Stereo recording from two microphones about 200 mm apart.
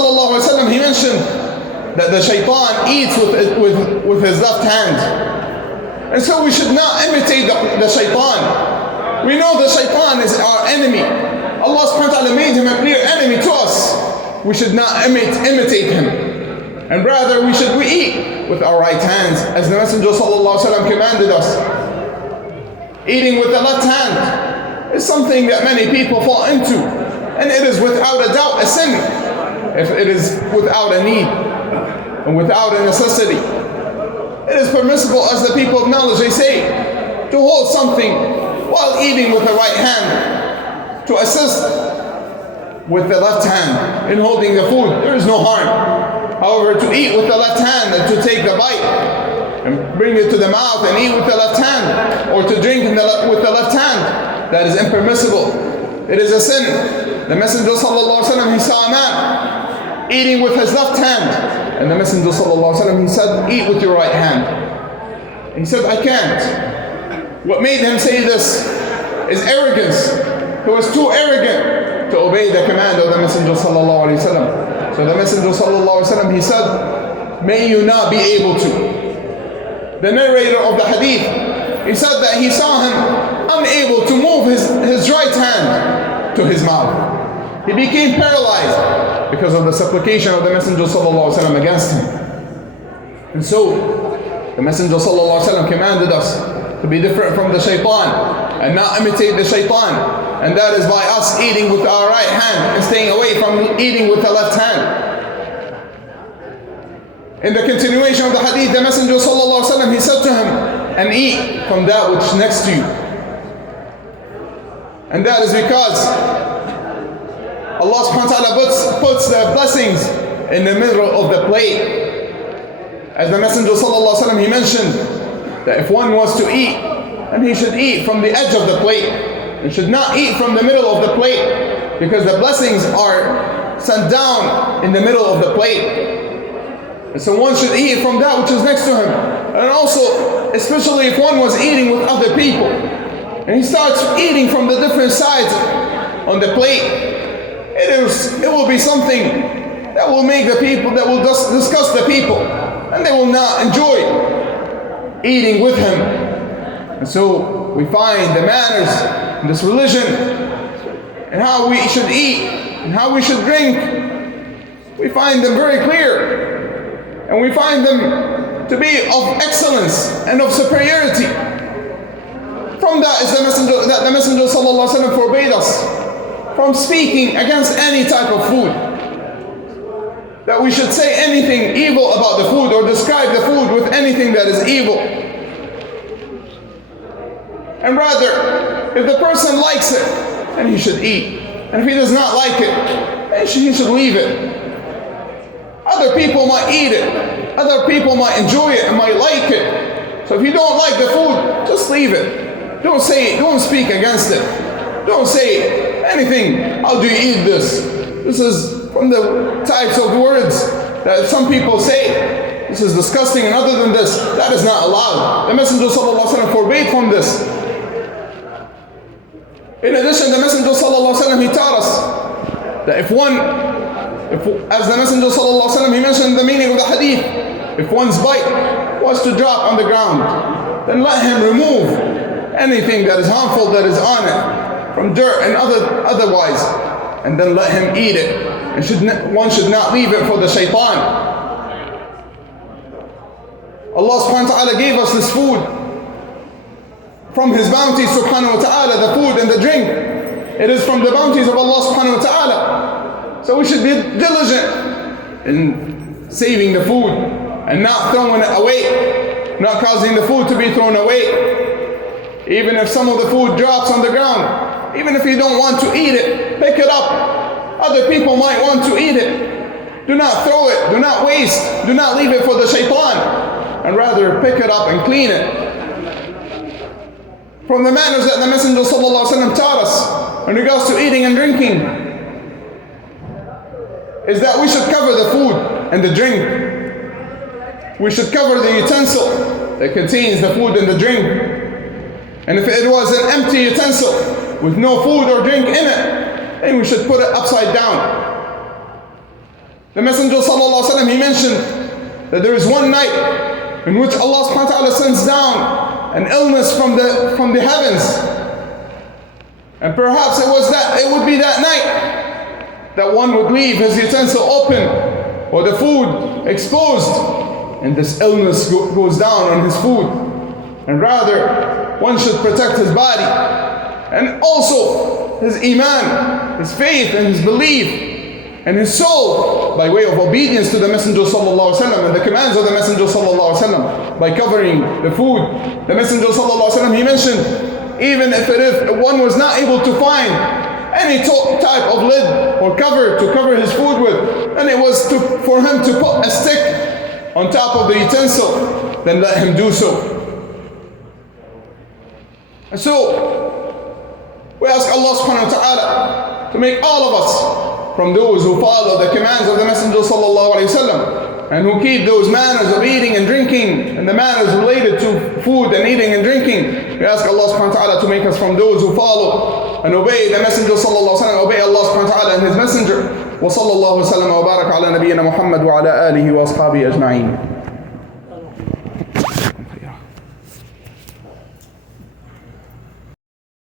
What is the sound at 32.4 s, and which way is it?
A man's voice, 50° left (ahead or behind).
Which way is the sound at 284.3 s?
50° left (ahead or behind).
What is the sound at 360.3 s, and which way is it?
A man's voice, 45° left (ahead or behind).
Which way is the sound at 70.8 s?
45° left (ahead or behind).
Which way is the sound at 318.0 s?
50° left (ahead or behind).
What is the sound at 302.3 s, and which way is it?
A man's voice, 45° left (ahead or behind).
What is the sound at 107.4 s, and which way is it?
A man's voice, 50° left (ahead or behind).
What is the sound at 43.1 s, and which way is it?
A man's voice, 50° left (ahead or behind).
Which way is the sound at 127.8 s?
50° left (ahead or behind).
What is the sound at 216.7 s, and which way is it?
A man's voice, 50° left (ahead or behind).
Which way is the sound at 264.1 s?
50° left (ahead or behind).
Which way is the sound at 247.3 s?
50° left (ahead or behind).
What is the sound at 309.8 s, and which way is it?
A man's voice, 45° left (ahead or behind).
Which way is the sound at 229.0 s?
50° left (ahead or behind).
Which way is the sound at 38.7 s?
50° left (ahead or behind).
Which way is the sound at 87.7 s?
50° left (ahead or behind).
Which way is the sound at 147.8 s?
50° left (ahead or behind).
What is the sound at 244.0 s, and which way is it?
A man's voice, 50° left (ahead or behind).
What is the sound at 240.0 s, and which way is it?
A man's voice, 45° left (ahead or behind).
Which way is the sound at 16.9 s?
50° left (ahead or behind).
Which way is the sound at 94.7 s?
50° left (ahead or behind).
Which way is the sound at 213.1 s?
45° left (ahead or behind).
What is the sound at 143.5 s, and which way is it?
A man's voice, 50° left (ahead or behind).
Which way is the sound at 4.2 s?
50° left (ahead or behind).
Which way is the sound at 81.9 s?
50° left (ahead or behind).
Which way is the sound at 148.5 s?
50° left (ahead or behind).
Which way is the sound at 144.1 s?
50° left (ahead or behind).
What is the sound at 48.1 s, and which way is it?
A man's voice, 50° left (ahead or behind).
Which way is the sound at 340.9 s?
50° left (ahead or behind).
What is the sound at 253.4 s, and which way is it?
A man's voice, 45° left (ahead or behind).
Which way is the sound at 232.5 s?
50° left (ahead or behind).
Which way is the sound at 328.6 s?
45° left (ahead or behind).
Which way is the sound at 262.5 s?
45° left (ahead or behind).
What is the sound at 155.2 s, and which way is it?
A man's voice, 50° left (ahead or behind).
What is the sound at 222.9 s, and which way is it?
A man's voice, 50° left (ahead or behind).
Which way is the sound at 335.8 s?
45° left (ahead or behind).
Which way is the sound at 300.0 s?
50° left (ahead or behind).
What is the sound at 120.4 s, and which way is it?
A man's voice, 50° left (ahead or behind).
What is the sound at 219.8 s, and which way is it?
A man's voice, 50° left (ahead or behind).